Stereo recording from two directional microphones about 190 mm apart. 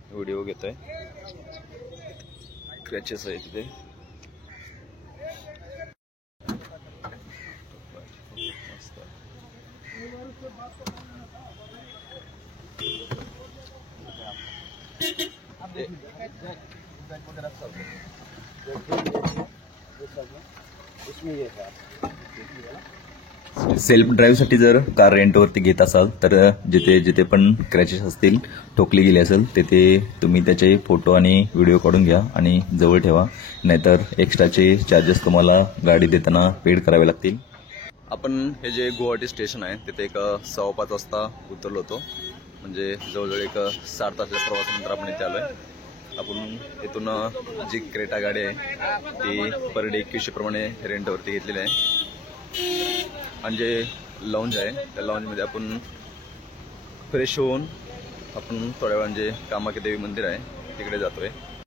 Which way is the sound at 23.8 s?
55° left (ahead or behind).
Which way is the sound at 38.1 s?
10° left (ahead or behind).